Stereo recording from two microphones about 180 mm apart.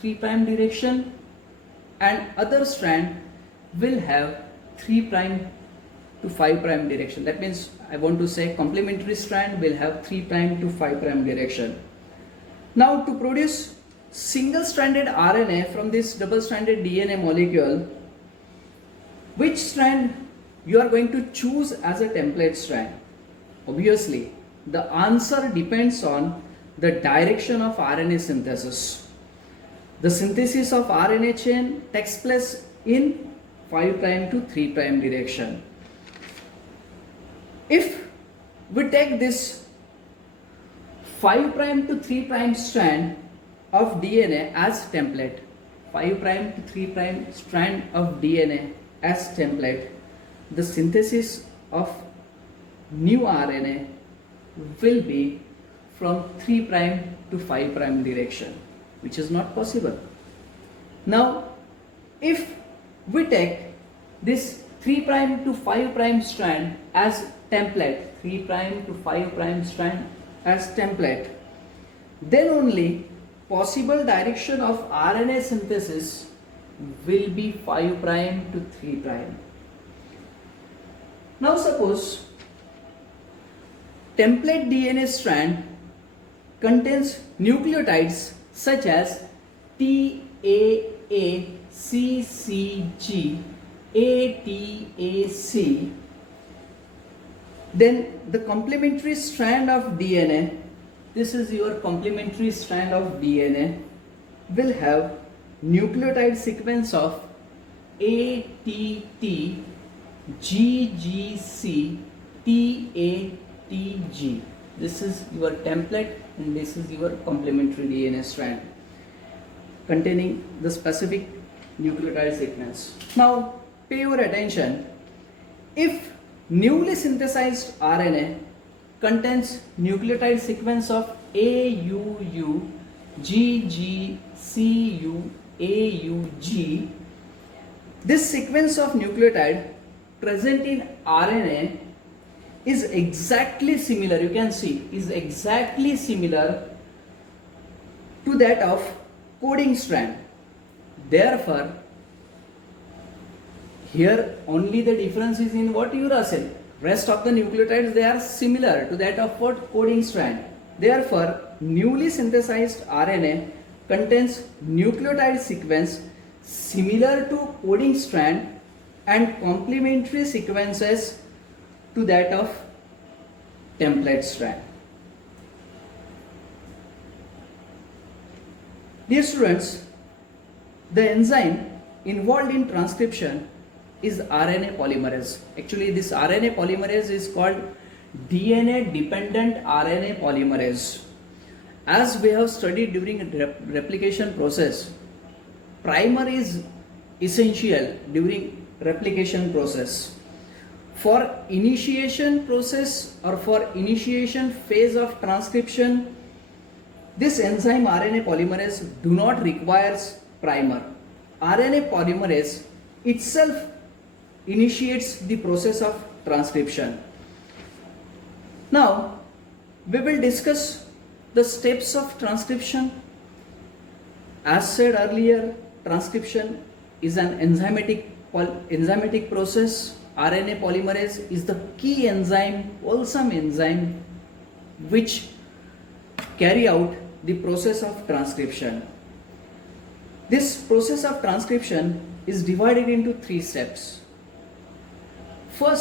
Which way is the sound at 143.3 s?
55° left (ahead or behind).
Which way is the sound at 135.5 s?
30° left (ahead or behind).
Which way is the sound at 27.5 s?
60° left (ahead or behind).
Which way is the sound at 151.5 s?
60° left (ahead or behind).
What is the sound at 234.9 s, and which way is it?
Speech, 55° left (ahead or behind).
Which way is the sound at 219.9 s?
60° left (ahead or behind).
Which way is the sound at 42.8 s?
60° left (ahead or behind).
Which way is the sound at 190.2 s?
55° left (ahead or behind).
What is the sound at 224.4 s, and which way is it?
Speech, 55° left (ahead or behind).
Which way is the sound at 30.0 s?
60° left (ahead or behind).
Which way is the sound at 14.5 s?
60° left (ahead or behind).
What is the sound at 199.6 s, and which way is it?
Speech, 60° left (ahead or behind).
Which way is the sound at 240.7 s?
60° left (ahead or behind).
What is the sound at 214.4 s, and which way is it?
Speech, 60° left (ahead or behind).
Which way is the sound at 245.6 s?
60° left (ahead or behind).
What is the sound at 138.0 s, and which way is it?
A man's voice, 55° left (ahead or behind).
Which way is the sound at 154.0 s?
60° left (ahead or behind).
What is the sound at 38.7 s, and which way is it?
Speech, 55° left (ahead or behind).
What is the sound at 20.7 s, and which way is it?
A man's voice, 55° left (ahead or behind).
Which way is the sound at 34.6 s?
55° left (ahead or behind).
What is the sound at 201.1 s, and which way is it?
Speech, 55° left (ahead or behind).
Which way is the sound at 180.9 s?
55° left (ahead or behind).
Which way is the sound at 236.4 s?
55° left (ahead or behind).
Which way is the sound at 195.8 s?
55° left (ahead or behind).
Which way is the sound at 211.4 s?
60° left (ahead or behind).